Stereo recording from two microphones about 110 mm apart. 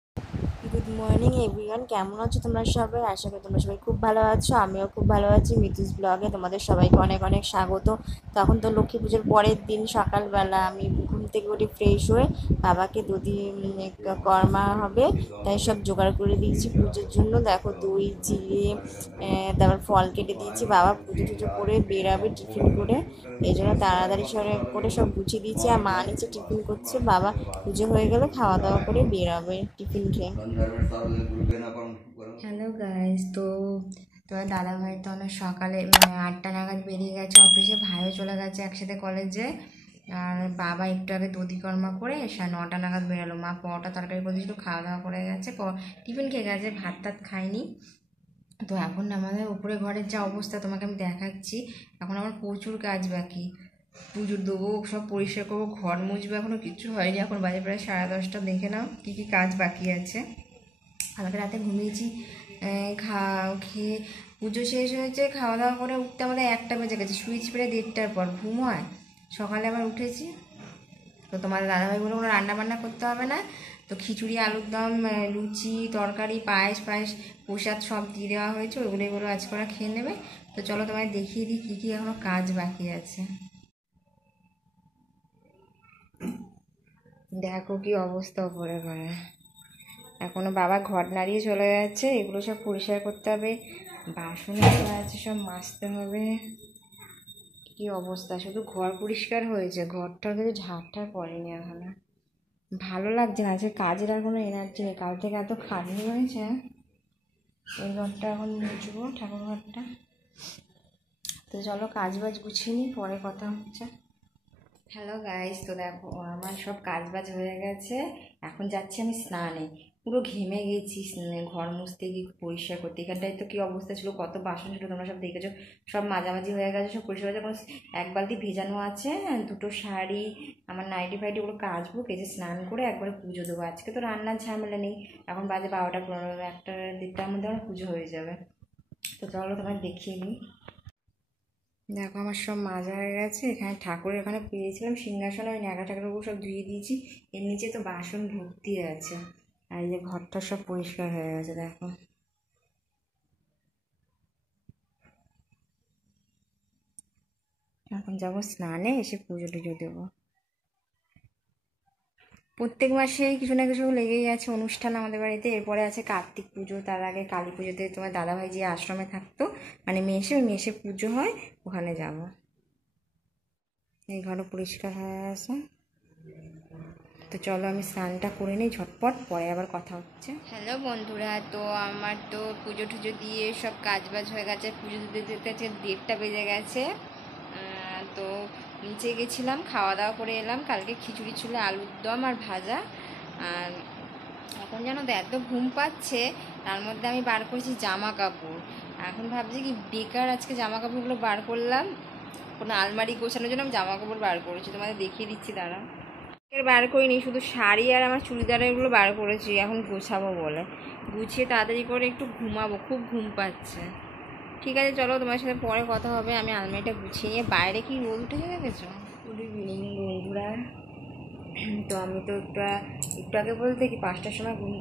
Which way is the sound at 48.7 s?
15° right (ahead or behind).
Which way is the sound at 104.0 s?
80° left.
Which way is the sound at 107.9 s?
Centre (ahead or behind).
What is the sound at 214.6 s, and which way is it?
A woman's voice, 5° left (ahead or behind).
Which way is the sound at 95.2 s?
10° right (ahead or behind).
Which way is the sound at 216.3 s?
20° right (ahead or behind).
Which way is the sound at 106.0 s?
15° left (ahead or behind).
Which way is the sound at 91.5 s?
10° left (ahead or behind).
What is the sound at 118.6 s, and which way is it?
A woman's voice, centre (ahead or behind).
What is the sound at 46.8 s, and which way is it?
Speech, 20° right (ahead or behind).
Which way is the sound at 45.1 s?
10° right (ahead or behind).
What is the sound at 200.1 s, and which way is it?
A woman's voice, centre (ahead or behind).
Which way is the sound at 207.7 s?
20° left (ahead or behind).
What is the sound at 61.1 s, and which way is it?
Speech, 20° right (ahead or behind).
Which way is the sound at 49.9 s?
10° right (ahead or behind).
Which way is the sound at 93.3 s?
10° left (ahead or behind).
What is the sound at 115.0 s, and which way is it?
A woman's voice, 5° right (ahead or behind).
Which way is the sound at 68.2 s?
15° right (ahead or behind).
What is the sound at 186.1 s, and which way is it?
A woman's voice, centre (ahead or behind).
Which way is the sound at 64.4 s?
5° right (ahead or behind).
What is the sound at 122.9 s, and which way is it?
A woman's voice, centre (ahead or behind).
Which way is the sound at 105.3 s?
30° left (ahead or behind).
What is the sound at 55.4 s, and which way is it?
Speech, 15° right (ahead or behind).